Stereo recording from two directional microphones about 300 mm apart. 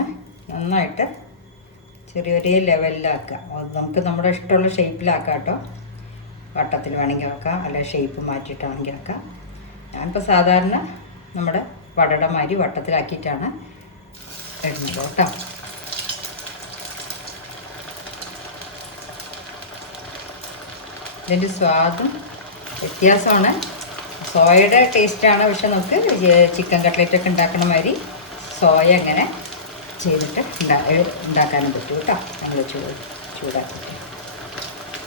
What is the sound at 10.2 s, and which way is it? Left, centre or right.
Speech, left.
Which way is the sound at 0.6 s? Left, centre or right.
Left.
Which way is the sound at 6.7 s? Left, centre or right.
Left.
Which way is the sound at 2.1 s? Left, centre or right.
Left.